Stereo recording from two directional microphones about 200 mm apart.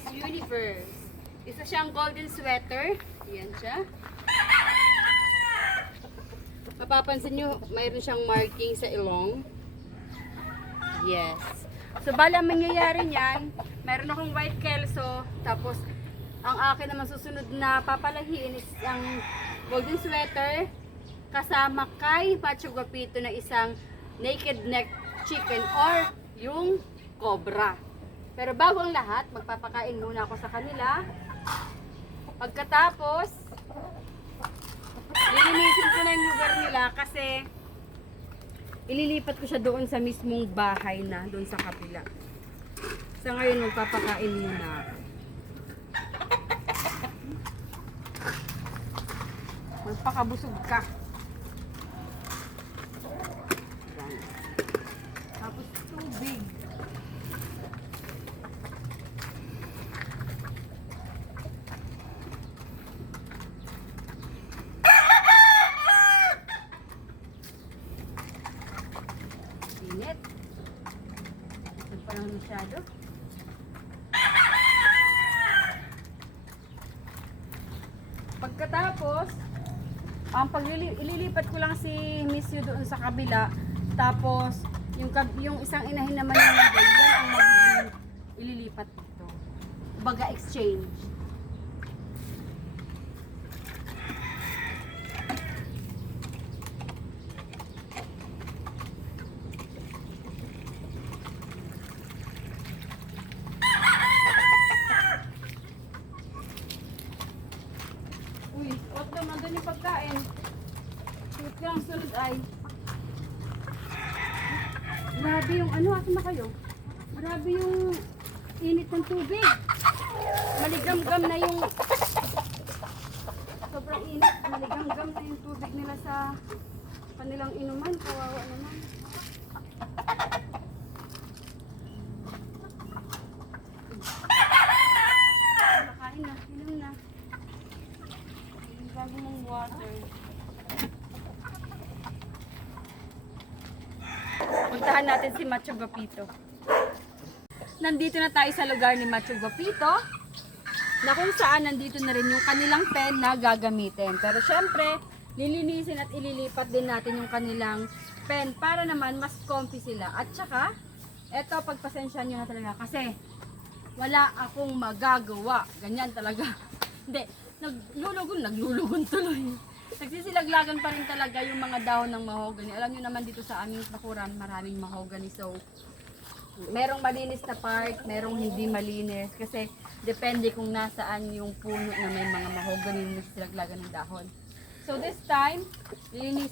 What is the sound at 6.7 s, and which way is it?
Speech, 45° left (ahead or behind).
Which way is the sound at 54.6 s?
5° left (ahead or behind).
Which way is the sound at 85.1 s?
15° right (ahead or behind).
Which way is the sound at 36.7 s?
Centre (ahead or behind).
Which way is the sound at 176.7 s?
Centre (ahead or behind).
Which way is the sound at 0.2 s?
10° left (ahead or behind).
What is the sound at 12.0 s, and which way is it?
A woman's voice, 5° right (ahead or behind).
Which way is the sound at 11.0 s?
35° left (ahead or behind).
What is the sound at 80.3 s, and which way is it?
A woman's voice, 15° right (ahead or behind).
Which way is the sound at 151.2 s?
5° left (ahead or behind).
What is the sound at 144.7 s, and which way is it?
A woman's voice, centre (ahead or behind).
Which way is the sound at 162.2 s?
5° right (ahead or behind).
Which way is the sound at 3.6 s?
5° left (ahead or behind).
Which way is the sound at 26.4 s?
5° left (ahead or behind).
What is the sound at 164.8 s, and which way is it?
Speech, 5° right (ahead or behind).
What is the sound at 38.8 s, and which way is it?
Speech, centre (ahead or behind).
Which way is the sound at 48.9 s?
Centre (ahead or behind).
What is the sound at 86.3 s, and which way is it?
Chicken, 55° left (ahead or behind).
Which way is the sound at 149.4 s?
Centre (ahead or behind).